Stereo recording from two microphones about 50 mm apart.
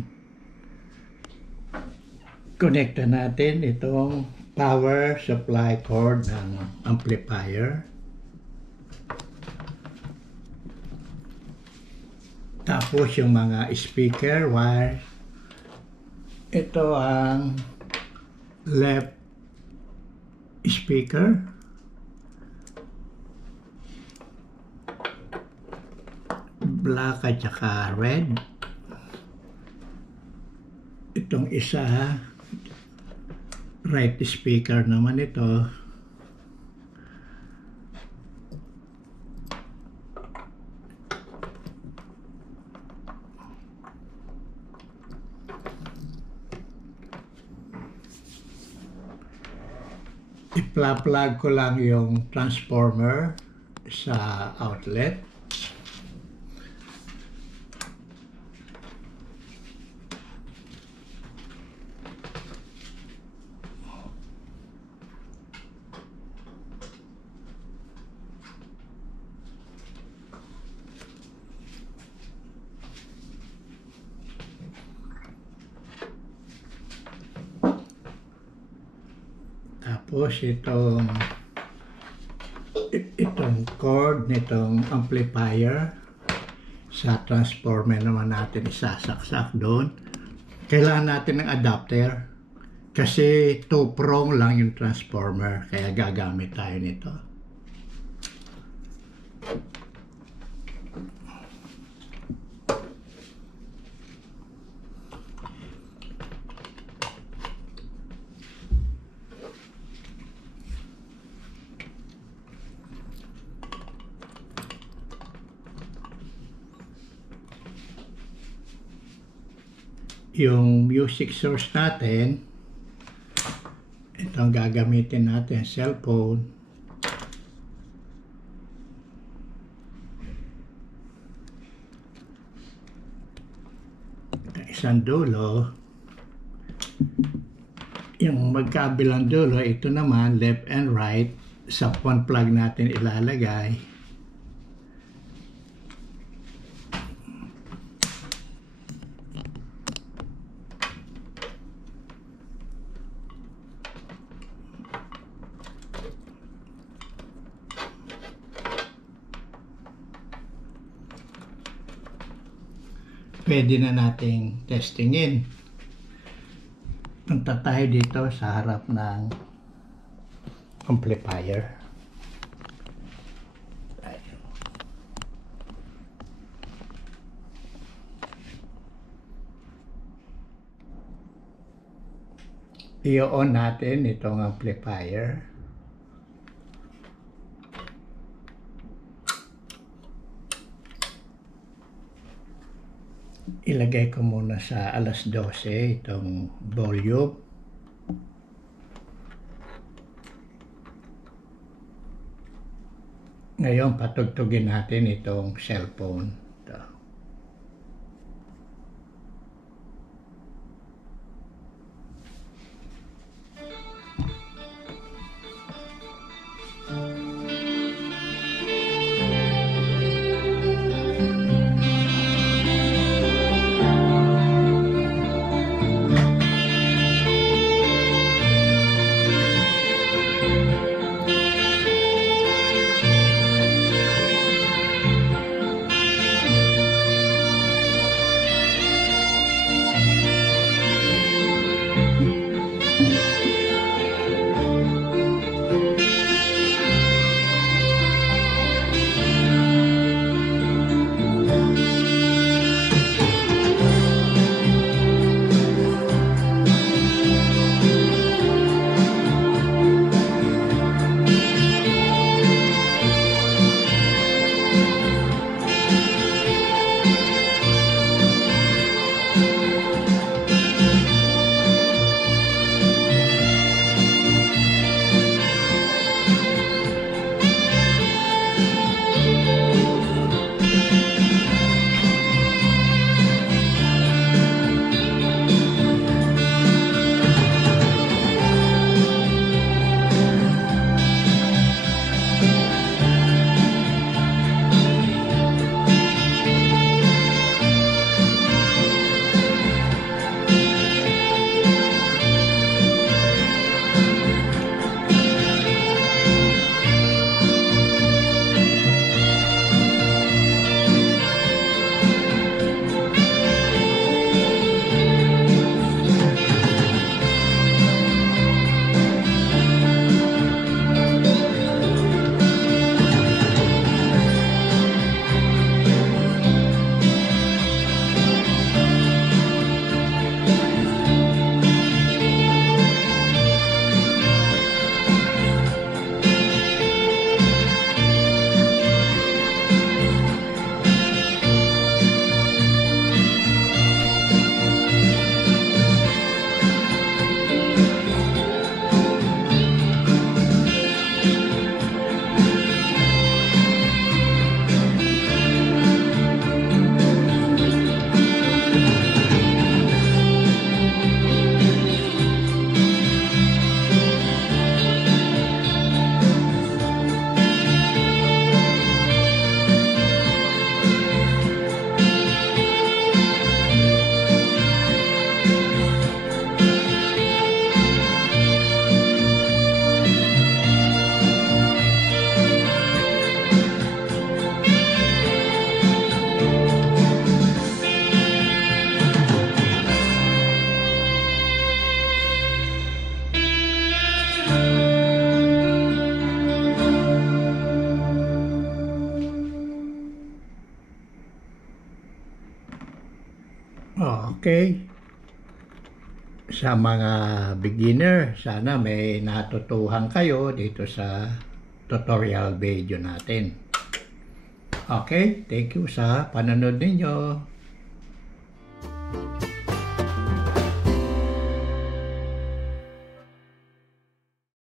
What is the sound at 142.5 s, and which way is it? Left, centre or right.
Speech, left.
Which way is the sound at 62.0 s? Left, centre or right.
Centre.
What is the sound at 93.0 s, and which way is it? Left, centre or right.
A man's voice, left.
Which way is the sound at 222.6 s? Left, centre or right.
Left.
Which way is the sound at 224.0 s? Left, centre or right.
Left.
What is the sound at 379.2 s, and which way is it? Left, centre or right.
Music, left.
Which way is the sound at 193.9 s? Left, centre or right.
Left.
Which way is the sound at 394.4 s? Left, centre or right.
Left.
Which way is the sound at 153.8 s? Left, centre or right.
Centre.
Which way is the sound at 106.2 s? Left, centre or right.
Centre.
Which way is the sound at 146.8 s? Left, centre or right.
Centre.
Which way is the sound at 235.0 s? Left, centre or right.
Left.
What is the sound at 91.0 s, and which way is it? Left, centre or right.
A man's voice, left.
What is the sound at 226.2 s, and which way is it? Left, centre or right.
Music, left.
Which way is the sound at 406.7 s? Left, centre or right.
Right.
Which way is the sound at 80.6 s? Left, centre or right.
Left.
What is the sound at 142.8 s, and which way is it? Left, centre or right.
Speech, left.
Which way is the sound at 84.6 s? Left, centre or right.
Centre.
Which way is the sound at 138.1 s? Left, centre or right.
Left.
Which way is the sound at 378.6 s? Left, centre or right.
Left.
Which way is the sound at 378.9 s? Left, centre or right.
Left.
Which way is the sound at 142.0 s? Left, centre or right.
Left.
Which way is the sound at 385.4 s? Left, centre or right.
Left.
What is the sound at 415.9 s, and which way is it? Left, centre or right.
Speech, left.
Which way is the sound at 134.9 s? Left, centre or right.
Centre.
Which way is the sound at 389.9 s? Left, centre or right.
Left.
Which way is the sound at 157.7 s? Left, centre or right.
Centre.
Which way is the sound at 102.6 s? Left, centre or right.
Centre.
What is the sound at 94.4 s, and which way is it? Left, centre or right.
Speech, left.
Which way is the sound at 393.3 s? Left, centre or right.
Left.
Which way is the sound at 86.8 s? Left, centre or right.
Left.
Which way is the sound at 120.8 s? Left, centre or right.
Left.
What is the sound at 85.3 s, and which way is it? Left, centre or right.
Speech, left.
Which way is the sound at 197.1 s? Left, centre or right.
Left.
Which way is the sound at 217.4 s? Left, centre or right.
Left.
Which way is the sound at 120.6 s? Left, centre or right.
Left.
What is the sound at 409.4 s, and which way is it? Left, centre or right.
Speech, centre.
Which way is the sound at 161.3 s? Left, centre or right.
Centre.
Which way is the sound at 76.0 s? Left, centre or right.
Centre.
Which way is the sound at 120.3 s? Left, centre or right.
Left.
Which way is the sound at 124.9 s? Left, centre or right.
Left.